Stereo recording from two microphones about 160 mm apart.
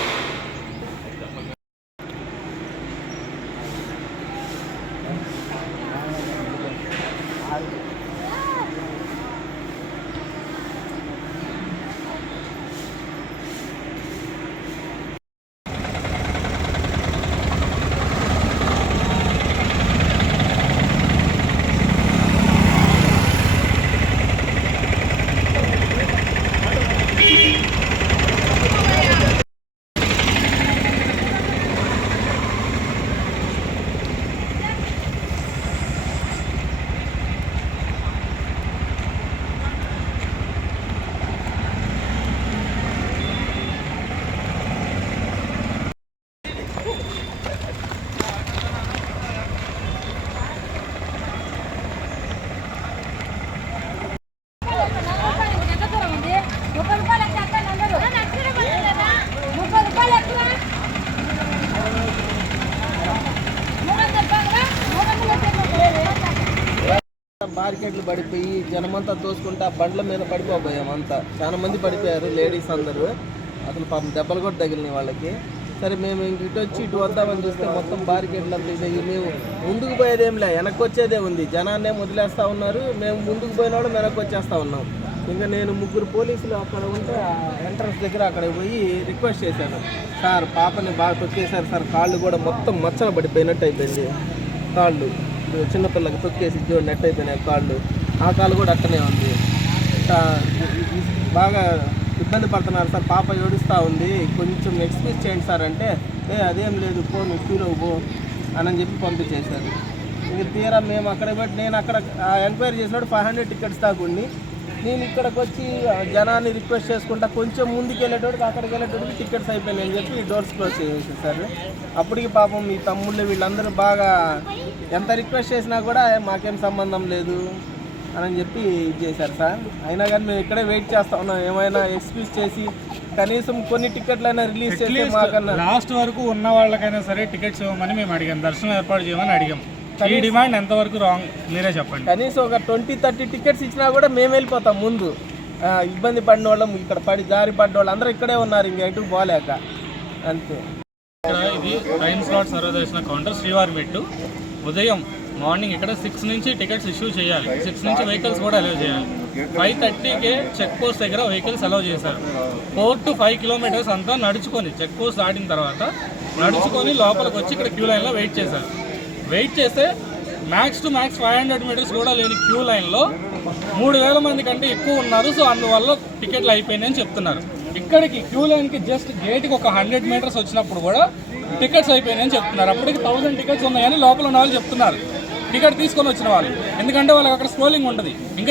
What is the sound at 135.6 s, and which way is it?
Speech, 20° right (ahead or behind).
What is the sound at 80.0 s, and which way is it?
Speech, 35° left (ahead or behind).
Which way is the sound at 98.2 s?
35° left (ahead or behind).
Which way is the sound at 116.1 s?
30° left (ahead or behind).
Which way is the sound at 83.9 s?
35° left (ahead or behind).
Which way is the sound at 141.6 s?
5° right (ahead or behind).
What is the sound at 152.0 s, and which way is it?
Speech, 40° left (ahead or behind).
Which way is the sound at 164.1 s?
10° left (ahead or behind).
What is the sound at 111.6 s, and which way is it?
Speech, 40° left (ahead or behind).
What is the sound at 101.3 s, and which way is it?
Speech, 40° left (ahead or behind).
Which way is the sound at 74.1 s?
35° left (ahead or behind).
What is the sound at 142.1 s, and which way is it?
Speech, 35° left (ahead or behind).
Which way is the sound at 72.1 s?
35° left (ahead or behind).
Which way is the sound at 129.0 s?
35° left (ahead or behind).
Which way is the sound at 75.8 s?
35° left (ahead or behind).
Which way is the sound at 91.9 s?
40° left (ahead or behind).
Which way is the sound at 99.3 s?
65° left (ahead or behind).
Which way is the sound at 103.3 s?
40° left (ahead or behind).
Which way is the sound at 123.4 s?
40° left (ahead or behind).